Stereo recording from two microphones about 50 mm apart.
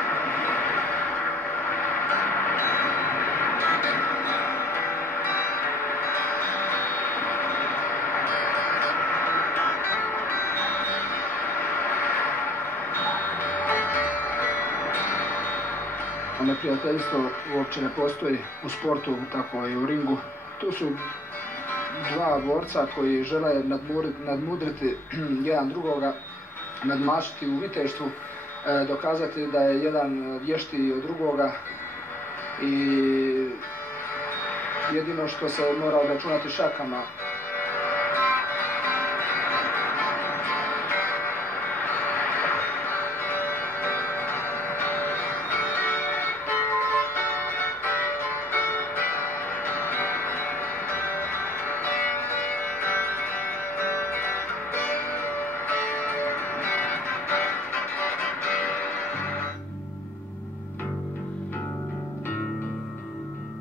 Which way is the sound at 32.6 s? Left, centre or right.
Left.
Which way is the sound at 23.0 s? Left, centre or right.
Left.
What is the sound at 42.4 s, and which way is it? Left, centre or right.
Music, left.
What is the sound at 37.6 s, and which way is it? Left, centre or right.
Music, left.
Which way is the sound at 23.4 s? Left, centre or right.
Left.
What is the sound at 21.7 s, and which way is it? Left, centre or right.
Music, left.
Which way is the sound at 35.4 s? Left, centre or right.
Left.